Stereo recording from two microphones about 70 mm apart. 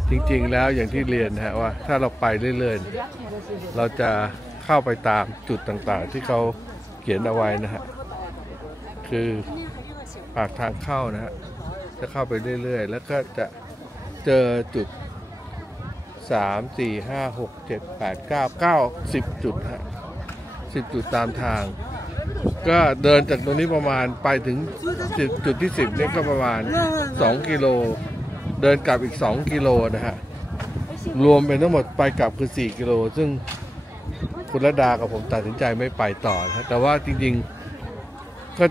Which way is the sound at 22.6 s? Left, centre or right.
Centre.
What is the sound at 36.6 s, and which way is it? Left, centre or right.
Speech, centre.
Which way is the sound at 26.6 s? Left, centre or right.
Left.